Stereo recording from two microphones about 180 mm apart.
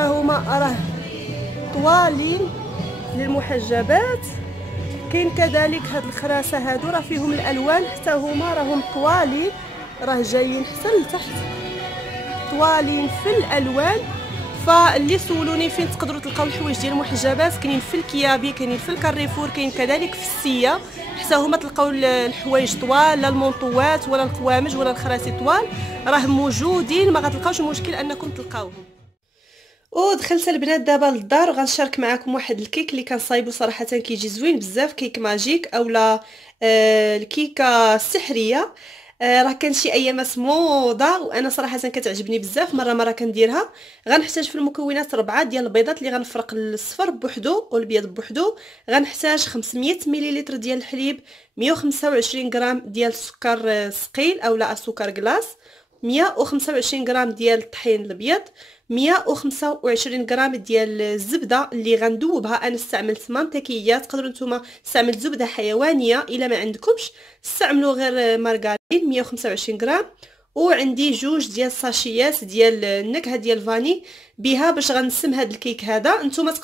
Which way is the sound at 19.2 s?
Centre (ahead or behind).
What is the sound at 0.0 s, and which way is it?
Music, 15° left (ahead or behind).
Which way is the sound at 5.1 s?
15° left (ahead or behind).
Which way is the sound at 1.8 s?
20° left (ahead or behind).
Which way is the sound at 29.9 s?
Centre (ahead or behind).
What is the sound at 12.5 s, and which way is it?
A woman's voice, 15° left (ahead or behind).